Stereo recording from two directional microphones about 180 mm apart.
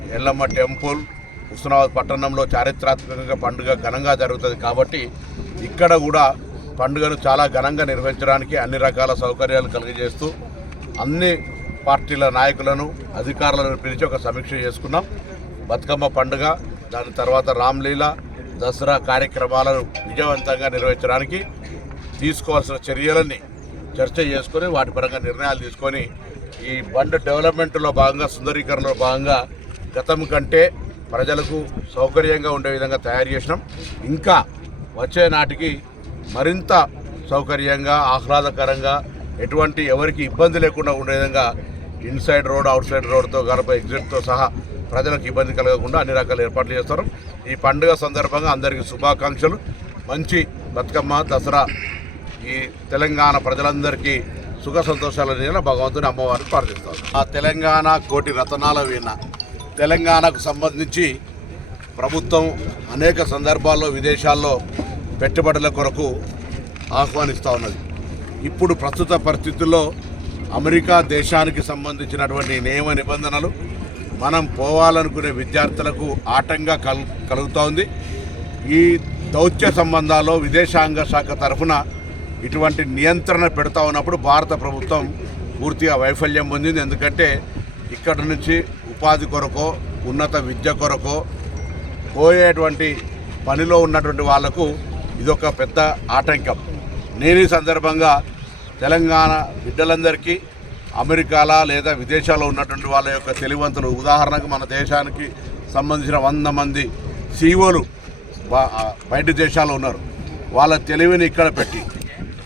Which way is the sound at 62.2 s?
5° left (ahead or behind).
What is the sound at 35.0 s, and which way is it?
A man's voice, 30° left (ahead or behind).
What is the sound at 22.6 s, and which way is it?
Speech, 5° left (ahead or behind).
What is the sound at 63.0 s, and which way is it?
Speech, 25° left (ahead or behind).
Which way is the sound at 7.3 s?
25° left (ahead or behind).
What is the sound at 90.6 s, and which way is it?
Speech, 25° left (ahead or behind).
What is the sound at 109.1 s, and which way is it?
A man's voice, 5° left (ahead or behind).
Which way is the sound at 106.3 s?
30° left (ahead or behind).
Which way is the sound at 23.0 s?
25° left (ahead or behind).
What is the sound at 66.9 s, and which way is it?
Speech, centre (ahead or behind).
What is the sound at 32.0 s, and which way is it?
A man's voice, 25° left (ahead or behind).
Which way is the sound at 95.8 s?
5° left (ahead or behind).